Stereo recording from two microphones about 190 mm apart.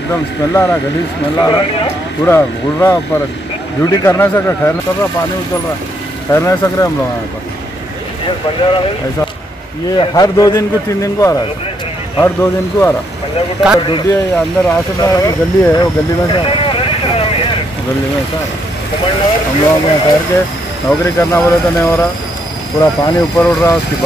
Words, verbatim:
एकदम स्मेल आ रहा, गली स्मेल आ रहा, पूरा घुल रहा ऊपर, ड्यूटी कर नहीं सक रहा, ठहर नहीं कर रहा, पानी उछल रहा, ठहर नहीं सक रहे हम लोग यहाँ पर। ऐसा ये हर दो दिन को तीन दिन को आ रहा है, हर दो दिन को आ रहा। ड्यूटी है अंदर आस में गली है, वो गली में से गली में ऐसा हम लोग में ठहर के नौकरी करना बोले तो नहीं हो रहा, पूरा पानी ऊपर उड़ रहा है उसकी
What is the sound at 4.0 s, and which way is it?
A man's voice, 15° left (ahead or behind).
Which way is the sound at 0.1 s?
15° left (ahead or behind).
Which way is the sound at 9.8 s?
20° left (ahead or behind).